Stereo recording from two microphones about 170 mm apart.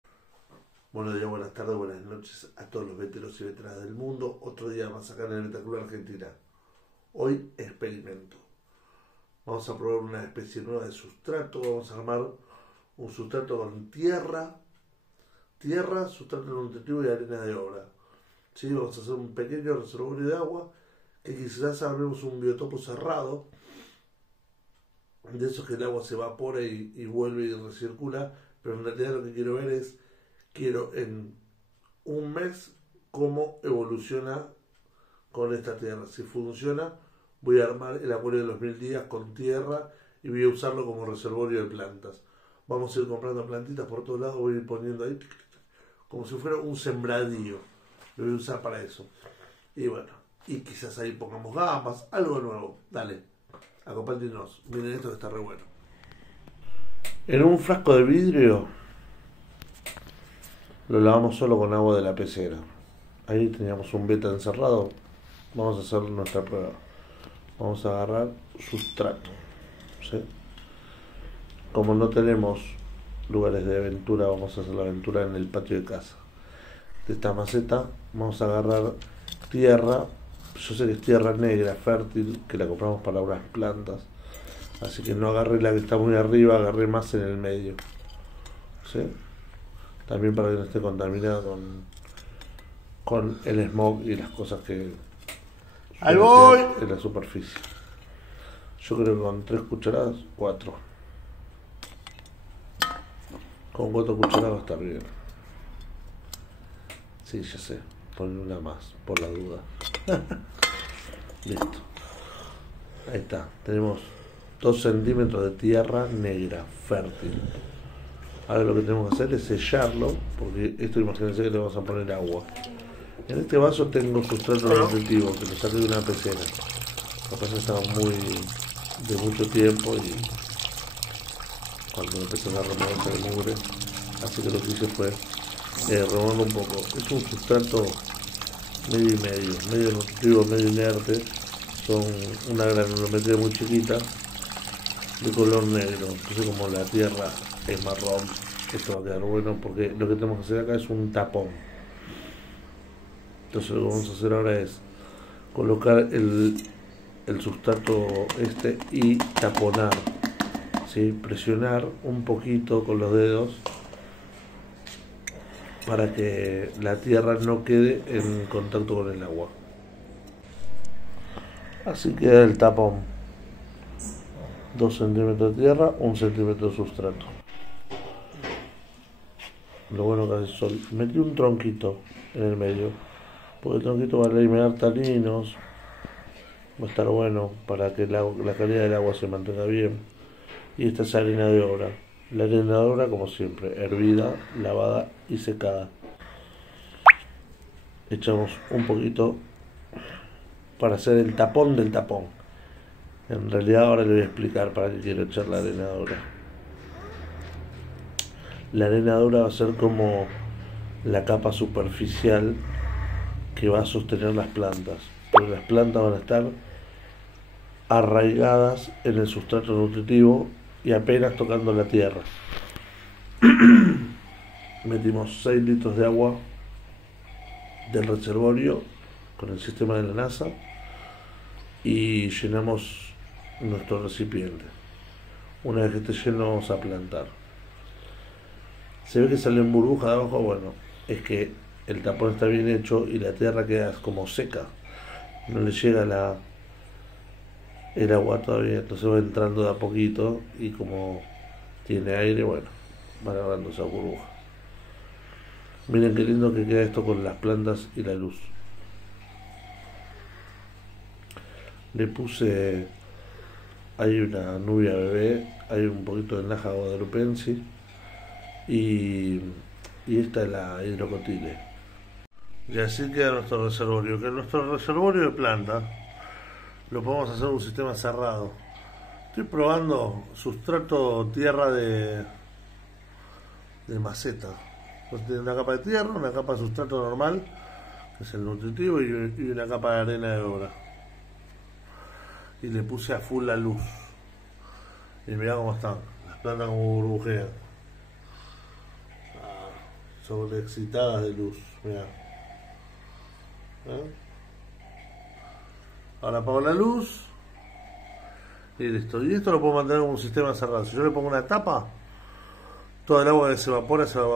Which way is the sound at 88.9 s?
5° right (ahead or behind).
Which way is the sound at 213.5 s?
5° right (ahead or behind).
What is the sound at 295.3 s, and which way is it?
A man's voice, 15° right (ahead or behind).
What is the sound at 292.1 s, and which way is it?
Speech, 15° right (ahead or behind).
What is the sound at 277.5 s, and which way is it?
Speech, 10° right (ahead or behind).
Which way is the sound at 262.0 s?
Centre (ahead or behind).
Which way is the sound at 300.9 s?
15° right (ahead or behind).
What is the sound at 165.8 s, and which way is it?
Speech, centre (ahead or behind).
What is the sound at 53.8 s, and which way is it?
Speech, 10° right (ahead or behind).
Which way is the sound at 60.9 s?
Centre (ahead or behind).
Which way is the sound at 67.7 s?
Centre (ahead or behind).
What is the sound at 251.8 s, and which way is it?
Speech, 5° left (ahead or behind).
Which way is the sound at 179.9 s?
10° right (ahead or behind).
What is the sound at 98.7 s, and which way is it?
Speech, centre (ahead or behind).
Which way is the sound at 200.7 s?
5° right (ahead or behind).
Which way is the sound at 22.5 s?
10° right (ahead or behind).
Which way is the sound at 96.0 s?
5° right (ahead or behind).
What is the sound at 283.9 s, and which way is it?
A man's voice, 20° right (ahead or behind).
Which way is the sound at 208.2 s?
5° right (ahead or behind).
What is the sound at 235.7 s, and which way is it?
Speech, 5° left (ahead or behind).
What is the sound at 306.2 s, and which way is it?
A man's voice, 15° right (ahead or behind).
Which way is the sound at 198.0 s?
5° right (ahead or behind).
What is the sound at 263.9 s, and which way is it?
Speech, 5° left (ahead or behind).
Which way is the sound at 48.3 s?
15° right (ahead or behind).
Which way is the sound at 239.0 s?
5° left (ahead or behind).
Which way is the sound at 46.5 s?
15° right (ahead or behind).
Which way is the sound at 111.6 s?
Centre (ahead or behind).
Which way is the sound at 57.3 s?
Centre (ahead or behind).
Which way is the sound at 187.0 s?
5° right (ahead or behind).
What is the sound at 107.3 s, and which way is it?
Speech, centre (ahead or behind).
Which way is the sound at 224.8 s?
10° left (ahead or behind).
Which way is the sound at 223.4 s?
Centre (ahead or behind).